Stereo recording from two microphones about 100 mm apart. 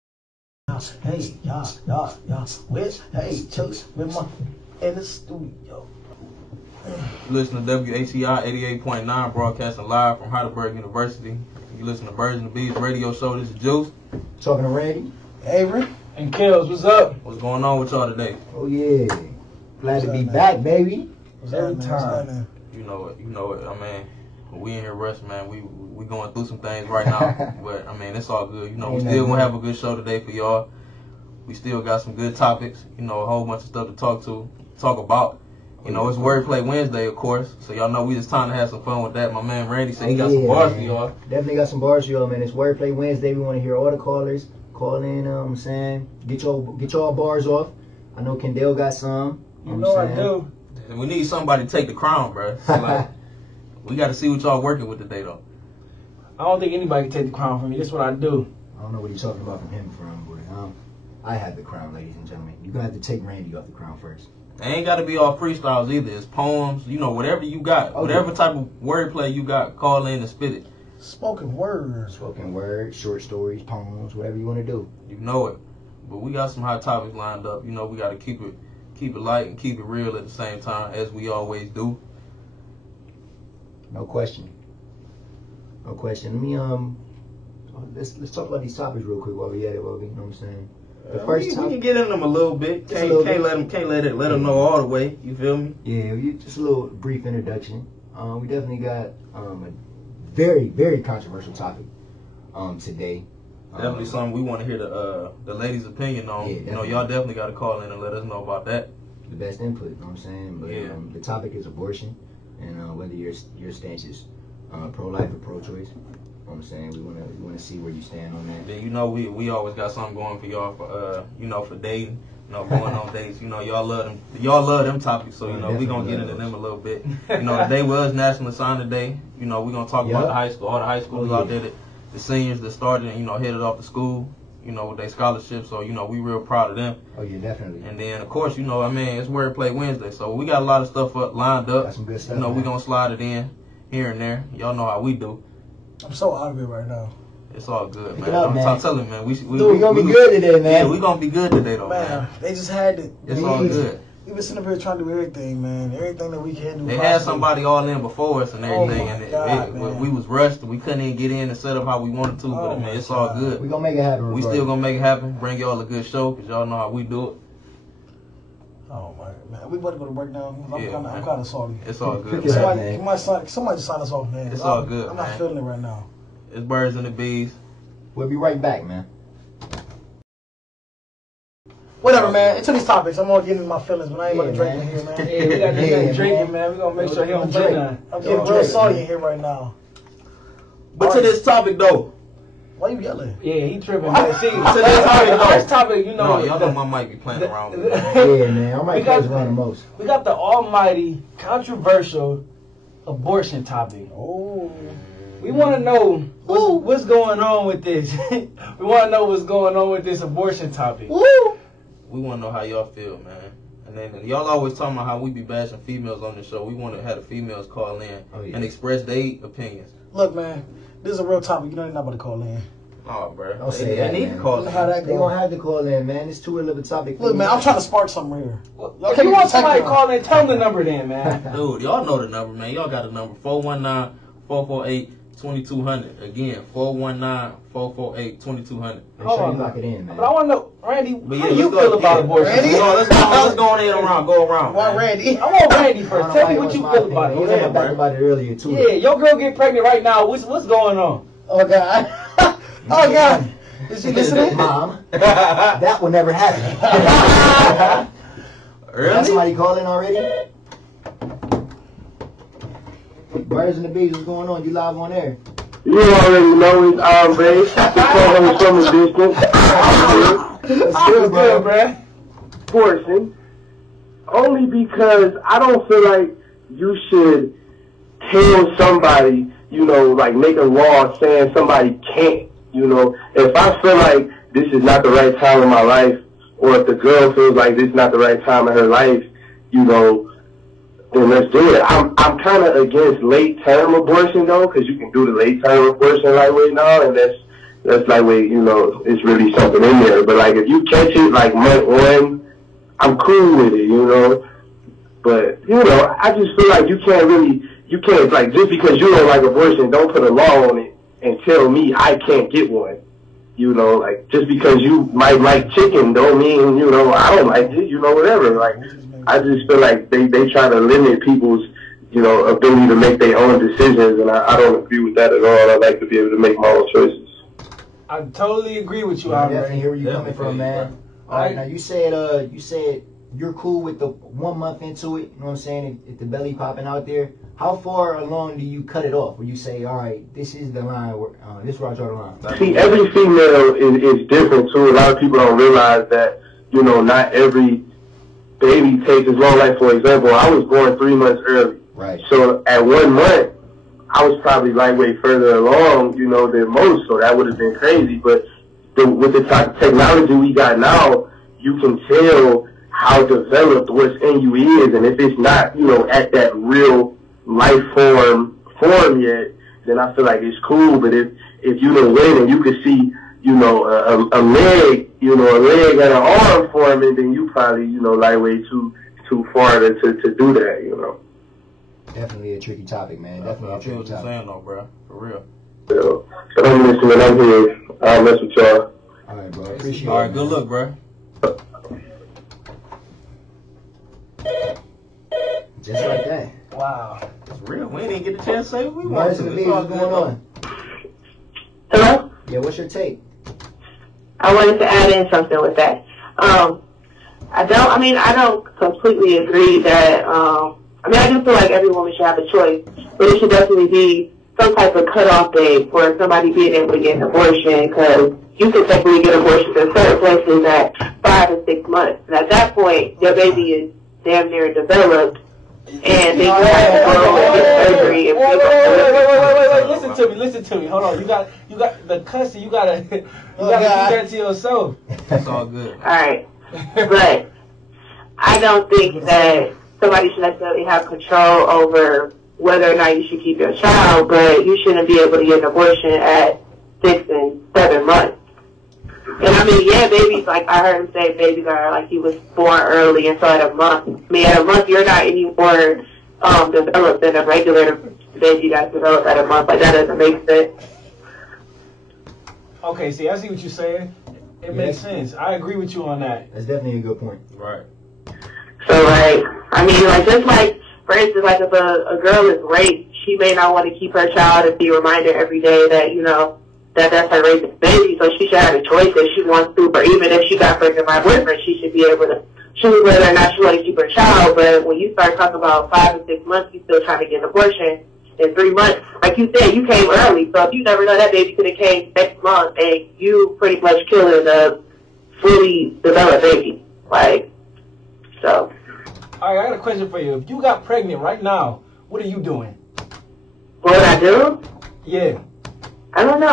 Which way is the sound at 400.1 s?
5° left (ahead or behind).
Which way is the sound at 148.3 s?
Centre (ahead or behind).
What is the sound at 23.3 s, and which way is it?
A man's voice, 10° left (ahead or behind).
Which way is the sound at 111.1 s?
25° left (ahead or behind).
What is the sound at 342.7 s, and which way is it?
Speech, centre (ahead or behind).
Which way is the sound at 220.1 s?
Centre (ahead or behind).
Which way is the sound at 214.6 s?
45° left (ahead or behind).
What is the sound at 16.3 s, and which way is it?
A man's voice, 15° right (ahead or behind).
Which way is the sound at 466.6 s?
25° left (ahead or behind).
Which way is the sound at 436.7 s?
15° right (ahead or behind).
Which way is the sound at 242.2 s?
Centre (ahead or behind).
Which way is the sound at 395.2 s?
20° left (ahead or behind).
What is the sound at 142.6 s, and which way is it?
A man's voice, 15° left (ahead or behind).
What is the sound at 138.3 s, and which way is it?
A man's voice, 15° left (ahead or behind).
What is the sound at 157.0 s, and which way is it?
A man's voice, 15° left (ahead or behind).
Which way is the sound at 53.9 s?
15° left (ahead or behind).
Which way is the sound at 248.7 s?
15° right (ahead or behind).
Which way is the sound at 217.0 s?
15° left (ahead or behind).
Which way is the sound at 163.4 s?
15° left (ahead or behind).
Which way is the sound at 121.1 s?
15° left (ahead or behind).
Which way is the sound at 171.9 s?
15° left (ahead or behind).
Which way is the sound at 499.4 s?
5° right (ahead or behind).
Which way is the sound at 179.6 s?
5° left (ahead or behind).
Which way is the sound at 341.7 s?
20° left (ahead or behind).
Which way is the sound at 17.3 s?
15° left (ahead or behind).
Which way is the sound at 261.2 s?
Centre (ahead or behind).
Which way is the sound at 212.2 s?
20° left (ahead or behind).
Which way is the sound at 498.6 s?
Centre (ahead or behind).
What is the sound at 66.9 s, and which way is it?
Speech, 10° left (ahead or behind).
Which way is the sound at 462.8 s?
5° right (ahead or behind).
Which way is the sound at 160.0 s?
15° left (ahead or behind).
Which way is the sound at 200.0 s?
15° right (ahead or behind).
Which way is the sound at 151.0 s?
15° left (ahead or behind).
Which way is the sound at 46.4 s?
20° left (ahead or behind).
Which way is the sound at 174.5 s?
15° left (ahead or behind).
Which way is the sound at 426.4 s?
Centre (ahead or behind).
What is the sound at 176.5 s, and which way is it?
A man's voice, 20° left (ahead or behind).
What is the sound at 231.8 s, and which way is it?
A man's voice, 20° left (ahead or behind).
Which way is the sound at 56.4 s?
15° right (ahead or behind).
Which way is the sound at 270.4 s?
5° left (ahead or behind).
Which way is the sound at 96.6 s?
25° left (ahead or behind).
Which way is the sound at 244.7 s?
Centre (ahead or behind).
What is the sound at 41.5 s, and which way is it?
Speech, 25° left (ahead or behind).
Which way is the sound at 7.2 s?
15° left (ahead or behind).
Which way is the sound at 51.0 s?
15° left (ahead or behind).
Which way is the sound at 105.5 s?
20° left (ahead or behind).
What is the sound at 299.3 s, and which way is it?
Radio, centre (ahead or behind).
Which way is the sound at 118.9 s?
20° left (ahead or behind).